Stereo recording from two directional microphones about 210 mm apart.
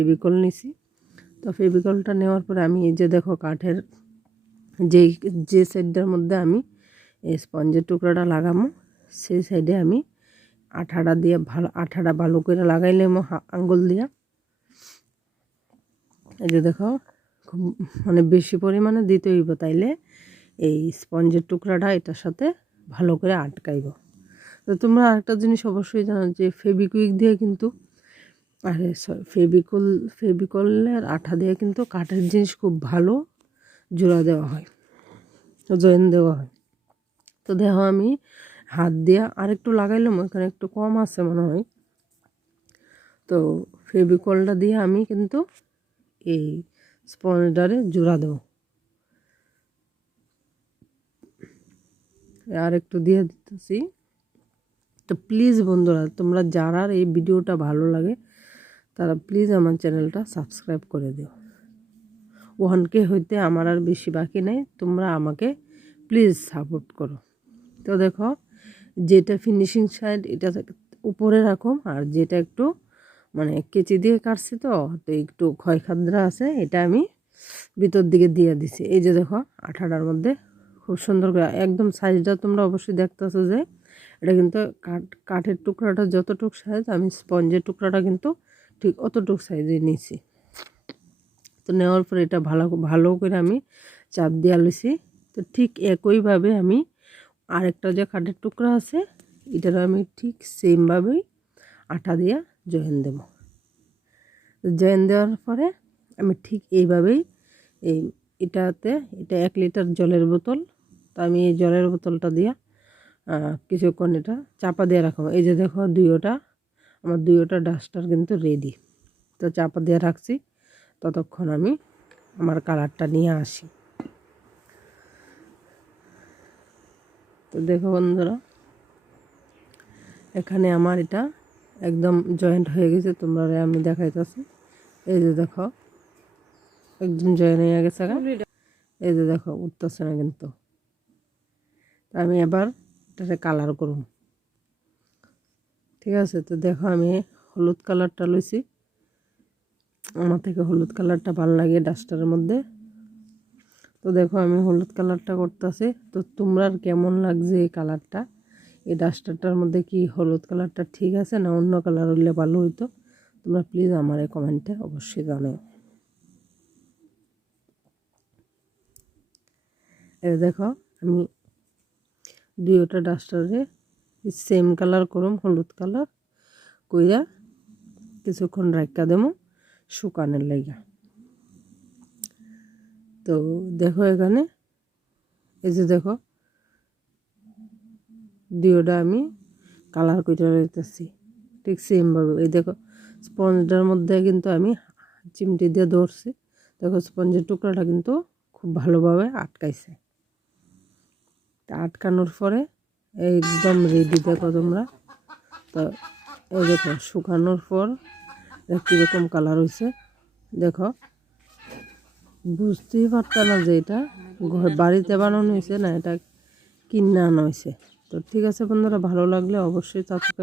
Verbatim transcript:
ফেভিকল নিছি। তো ফেভিকলটা নেওয়ার পরে আমি এই যে দেখো কাঠের যেই যে সাইডটার মধ্যে আমি এই স্পঞ্জের টুকরাটা লাগামো সেই সাইডে আমি আঠাটা দিয়ে ভালো আঠাটা ভালো করে লাগাইলাম আঙ্গুল দিয়া। এই যে দেখো খুব মানে বেশি পরিমাণে দিতে হইব, তাইলে এই স্পঞ্জের টুকরাটা এটার সাথে ভালো করে আটকাইব। তো তোমরা আরেকটা জিনিস অবশ্যই জানো যে ফেবিকুইক দিয়ে কিন্তু আরে সরি ফেবিকল ফেবিকলের আঠা দিয়ে কিন্তু কাঠের জিনিস খুব ভালো জোড়া দেওয়া হয়, জয়েন দেওয়া হয়। তো দেখো আমি হাত দিয়ে আরেকটু লাগাইলাম, ওইখানে একটু কম আছে মনে হয়। তো ফেবিকলটা দিয়ে আমি কিন্তু এই স্পঞ্জটারে জোড়া দেব, আর একটু দিয়ে দিতেছি। তো প্লিজ বন্ধুরা তোমরা যারা এই ভিডিওটা ভালো লাগে তারা প্লিজ আমার চ্যানেলটা সাবস্ক্রাইব করে দিও। ওয়ান কে হইতে আমার আর বেশি বাকি নেই, তোমরা আমাকে প্লিজ সাপোর্ট করো। তো দেখো যেটা ফিনিশিং সাইড এটা উপরে রাখো, আর যেটা একটু মানে কেচি দিয়ে কাটছি তো তো একটু ক্ষয় খাদ্রা আছে এটা আমি ভিতর দিকে দিয়ে দিছি। এই যে দেখো আঠাটার মধ্যে খুব সুন্দর করে একদম সাইজটা তোমরা অবশ্যই দেখতেছো যে এটা কিন্তু কাঠ কাঠের টুকরাটা যতটুকু সাইজ আমি স্পঞ্জের টুকরাটা কিন্তু ঠিক অতটুকু সাইজে নিয়েছি। তো নেওয়ার পরে এটা ভালো ভালো করে আমি চাপ দিয়ে লইছি। তো ঠিক একইভাবে আমি আরেকটা যে কাঠের টুকরা আছে এটার আমি ঠিক সেমভাবেই আঠা দিয়ে জয়েন দেব। জয়েন দেওয়ার পরে আমি ঠিক এইভাবেই এই এটাতে এটা এক লিটার জলের বোতল, তো আমি এই জলের বোতলটা দিয়া কিছুক্ষণ এটা চাপা দিয়ে রাখবো। এই যে দেখো দুইটা আমার দুইটা ডাস্টার কিন্তু রেডি। তো চাপা দিয়ে রাখছি, ততক্ষণ আমি আমার কালারটা নিয়ে আসি। তো দেখো বন্ধুরা এখানে আমার এটা একদম জয়েন্ট হয়ে গেছে, তোমরা আমি দেখাইতেছি। এই যে দেখো একদম জয়েন্ট হয়ে গেছে, এই যে দেখো উঠতেছে না কিন্তু। আমি এবার এটাতে কালার করব, ঠিক আছে। তো দেখো আমি হলুদ কালারটা লইছি, আমার থেকে হলুদ কালারটা ভালো লাগে ডাস্টারের মধ্যে। তো দেখো আমি হলুদ কালারটা করতেছি। তো তোমরা কেমন লাগছে এই কালারটা, এই ডাস্টারটার মধ্যে কি হলুদ কালারটা ঠিক আছে না অন্য কালার হলে ভালো হইতো, তোমরা প্লিজ আমার এই কমেন্টে অবশ্যই জানাও। এই দেখো আমি দুইটা ডাস্টারে সেম কালার করুম, হলুদ কালার কইরা কিছুক্ষণ রাখা দেবো শুকানোর লাগা। তো দেখো এখানে এই যে দেখো দুইটা আমি কালার কইরা রাখতেছি ঠিক সেমভাবে। এই দেখো স্পঞ্জটার মধ্যে কিন্তু আমি চিমটি দিয়ে ধরছি, দেখো স্পঞ্জের টুকরাটা কিন্তু খুব ভালোভাবে আটকাইছে। আটকানোর পরে একদম রেডি দেখো তোমরা। তো এই দেখো শুকানোর পর কীরকম কালার হয়েছে দেখো, বুঝতেই পারতাম না যে এটা ঘর বাড়িতে বানানো হয়েছে না এটা কিনে আনা হয়েছে। তো ঠিক আছে বন্ধুরা, ভালো লাগলে অবশ্যই সাবস্ক্রাইব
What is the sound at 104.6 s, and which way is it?
Speech, 15° right (ahead or behind).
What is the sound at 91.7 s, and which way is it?
Speech, 5° right (ahead or behind).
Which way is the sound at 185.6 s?
15° right (ahead or behind).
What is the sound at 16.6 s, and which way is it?
Speech, 10° right (ahead or behind).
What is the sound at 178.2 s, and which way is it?
Speech, 15° right (ahead or behind).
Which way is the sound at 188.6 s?
15° right (ahead or behind).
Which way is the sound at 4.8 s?
10° right (ahead or behind).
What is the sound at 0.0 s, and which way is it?
Speech, 10° right (ahead or behind).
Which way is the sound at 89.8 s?
10° right (ahead or behind).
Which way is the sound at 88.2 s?
10° right (ahead or behind).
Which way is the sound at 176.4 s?
20° right (ahead or behind).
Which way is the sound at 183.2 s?
15° right (ahead or behind).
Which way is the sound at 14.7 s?
Centre (ahead or behind).